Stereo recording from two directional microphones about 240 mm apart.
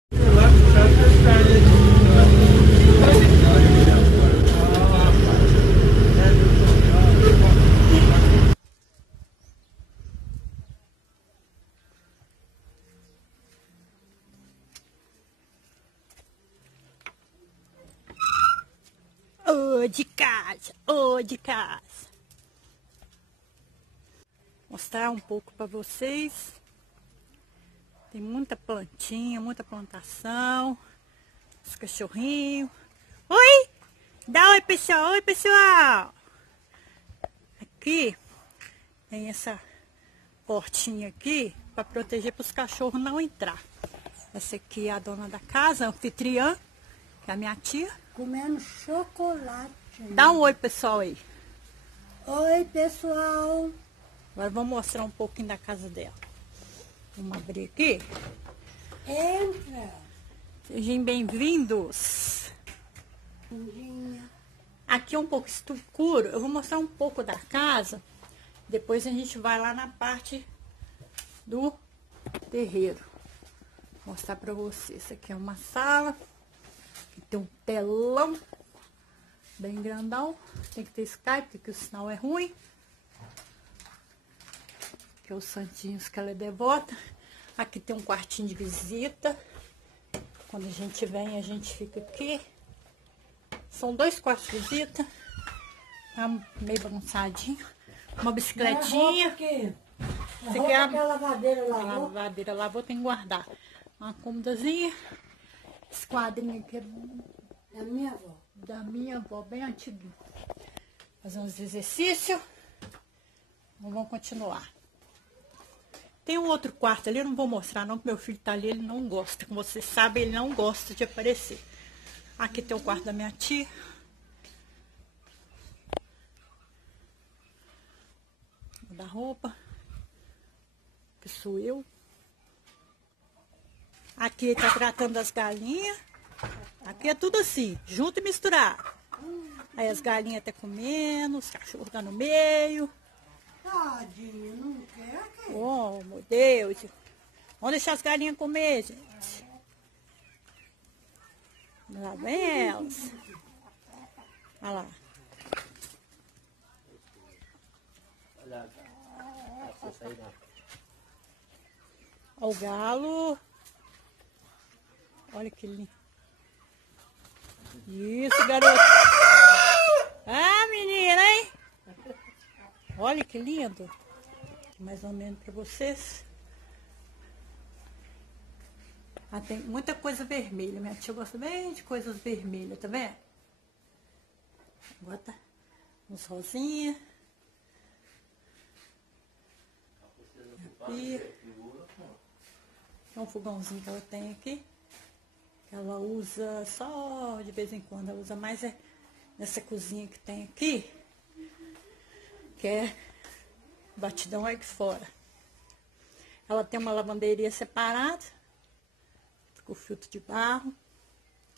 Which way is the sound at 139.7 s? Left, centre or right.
Centre.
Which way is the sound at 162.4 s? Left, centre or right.
Centre.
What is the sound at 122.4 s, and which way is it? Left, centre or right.
Speech, right.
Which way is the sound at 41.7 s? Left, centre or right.
Centre.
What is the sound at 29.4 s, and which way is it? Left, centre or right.
Speech, centre.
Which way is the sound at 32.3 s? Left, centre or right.
Centre.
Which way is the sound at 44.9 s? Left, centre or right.
Centre.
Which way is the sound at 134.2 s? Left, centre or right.
Centre.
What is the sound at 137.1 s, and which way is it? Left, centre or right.
Speech, centre.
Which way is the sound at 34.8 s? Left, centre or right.
Right.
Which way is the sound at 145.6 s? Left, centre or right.
Right.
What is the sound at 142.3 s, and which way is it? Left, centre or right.
Speech, centre.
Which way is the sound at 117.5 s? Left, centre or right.
Centre.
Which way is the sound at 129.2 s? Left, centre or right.
Right.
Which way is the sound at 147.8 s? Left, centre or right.
Centre.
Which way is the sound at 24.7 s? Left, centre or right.
Centre.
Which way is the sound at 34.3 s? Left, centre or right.
Centre.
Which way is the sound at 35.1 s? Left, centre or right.
Centre.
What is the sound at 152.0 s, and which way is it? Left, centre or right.
Speech, centre.